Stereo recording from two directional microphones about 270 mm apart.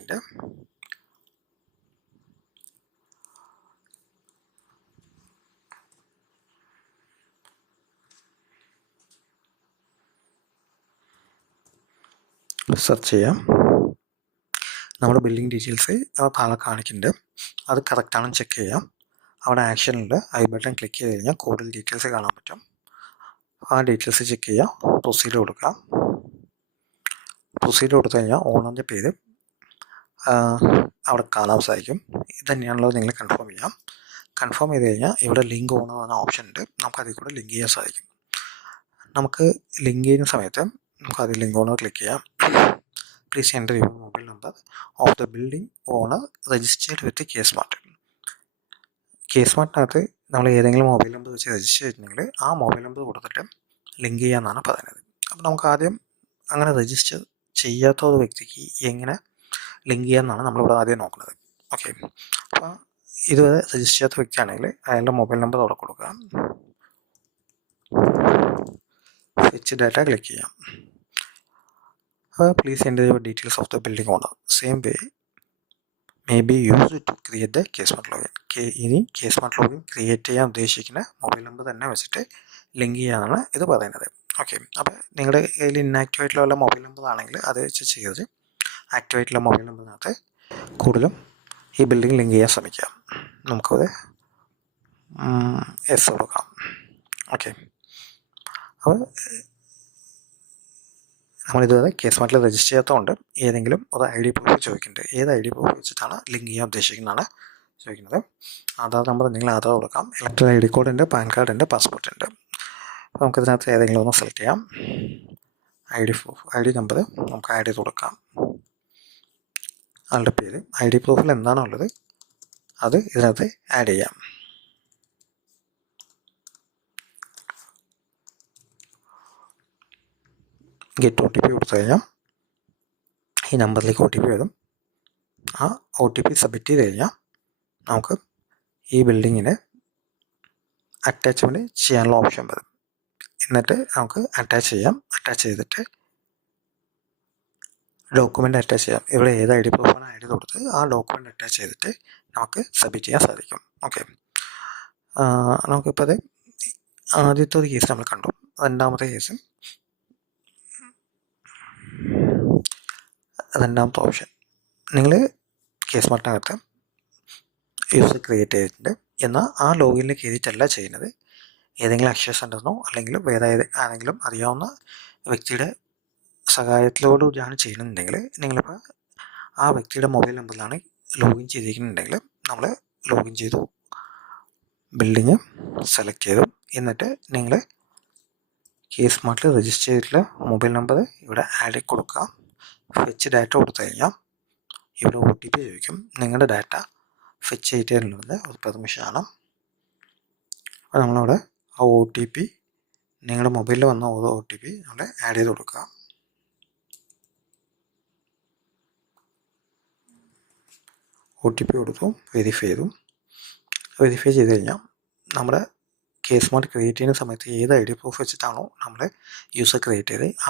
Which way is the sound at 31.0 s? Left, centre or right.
Right.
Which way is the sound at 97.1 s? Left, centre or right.
Right.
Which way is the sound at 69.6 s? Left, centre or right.
Right.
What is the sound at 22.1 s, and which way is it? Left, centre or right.
Speech, right.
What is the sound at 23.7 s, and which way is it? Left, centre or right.
Speech, right.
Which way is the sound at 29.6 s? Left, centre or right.
Right.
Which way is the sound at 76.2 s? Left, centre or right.
Right.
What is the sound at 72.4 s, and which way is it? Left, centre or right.
Speech, right.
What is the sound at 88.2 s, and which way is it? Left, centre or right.
Speech, right.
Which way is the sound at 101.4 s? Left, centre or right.
Right.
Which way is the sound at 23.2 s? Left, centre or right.
Right.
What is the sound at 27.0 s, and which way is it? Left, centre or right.
Speech, right.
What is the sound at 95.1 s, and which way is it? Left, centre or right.
Speech, right.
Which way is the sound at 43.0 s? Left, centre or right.
Right.